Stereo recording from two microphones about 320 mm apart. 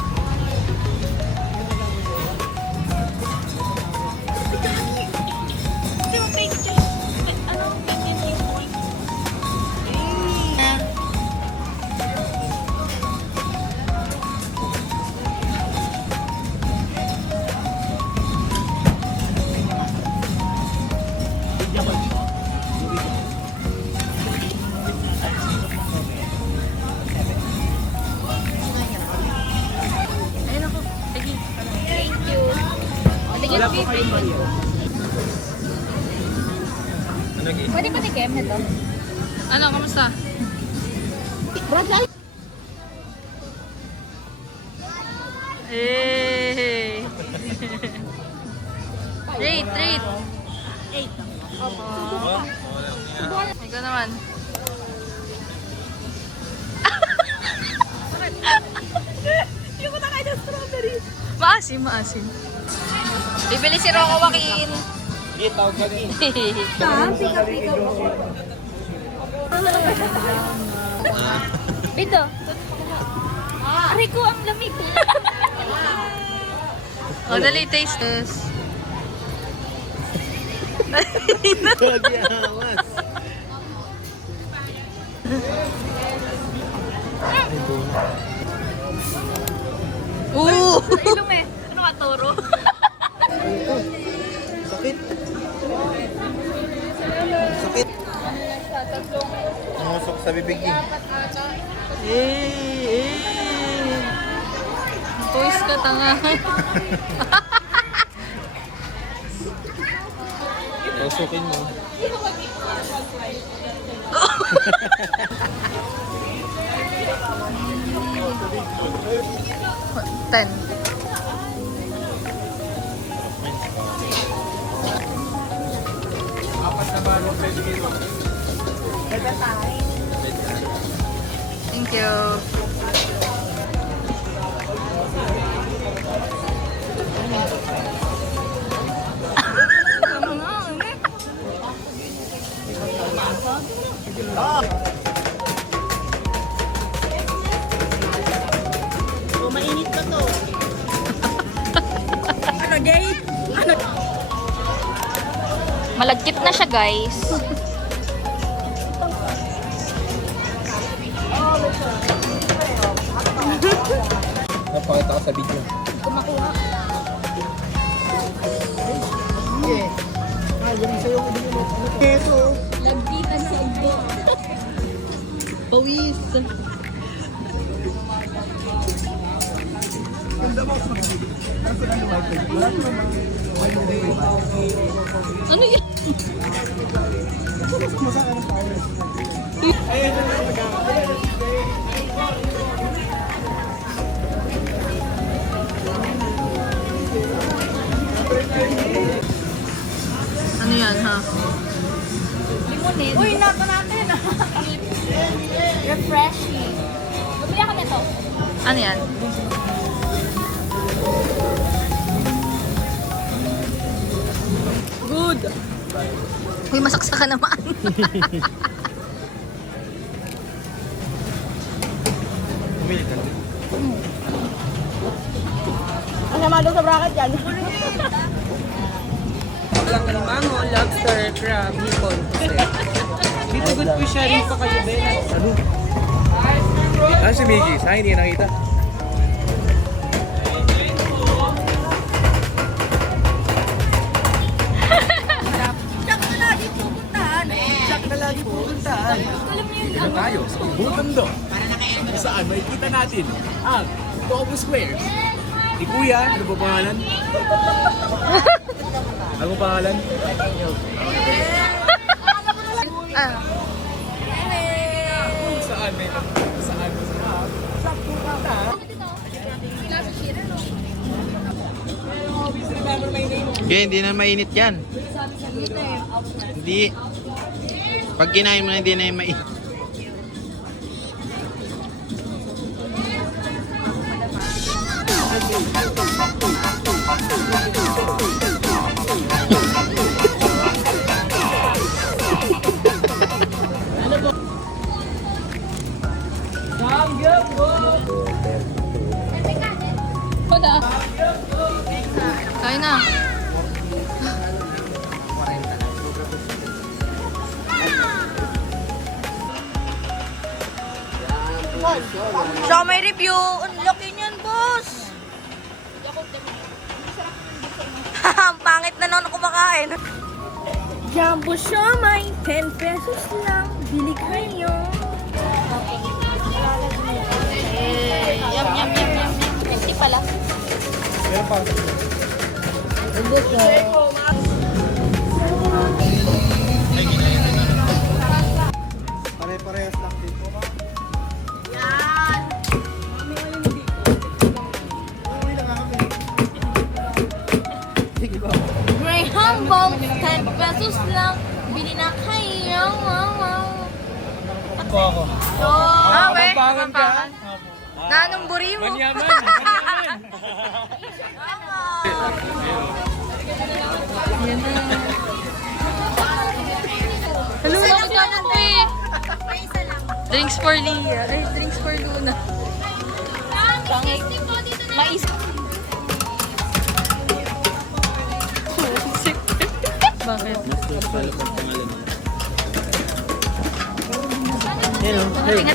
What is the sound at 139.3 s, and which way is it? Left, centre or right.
Laughter, centre.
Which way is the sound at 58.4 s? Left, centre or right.
Centre.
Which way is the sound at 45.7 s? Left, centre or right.
Centre.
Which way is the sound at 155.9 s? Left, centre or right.
Centre.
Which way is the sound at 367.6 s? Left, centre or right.
Centre.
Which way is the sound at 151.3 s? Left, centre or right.
Centre.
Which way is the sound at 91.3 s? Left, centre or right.
Left.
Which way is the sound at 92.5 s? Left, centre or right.
Centre.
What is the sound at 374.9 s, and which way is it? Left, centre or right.
Speech, right.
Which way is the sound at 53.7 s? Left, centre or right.
Centre.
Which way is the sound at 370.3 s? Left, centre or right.
Centre.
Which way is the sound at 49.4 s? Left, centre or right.
Centre.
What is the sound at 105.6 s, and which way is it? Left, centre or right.
Speech, centre.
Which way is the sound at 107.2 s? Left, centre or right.
Centre.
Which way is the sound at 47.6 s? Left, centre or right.
Centre.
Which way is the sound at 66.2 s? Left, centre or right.
Centre.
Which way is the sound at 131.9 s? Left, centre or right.
Centre.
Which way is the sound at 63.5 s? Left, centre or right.
Centre.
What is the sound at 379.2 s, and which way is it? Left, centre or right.
Music, centre.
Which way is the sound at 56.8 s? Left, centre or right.
Centre.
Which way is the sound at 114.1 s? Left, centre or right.
Centre.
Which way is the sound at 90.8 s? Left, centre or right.
Centre.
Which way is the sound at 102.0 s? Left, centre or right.
Centre.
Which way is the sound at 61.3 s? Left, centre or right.
Centre.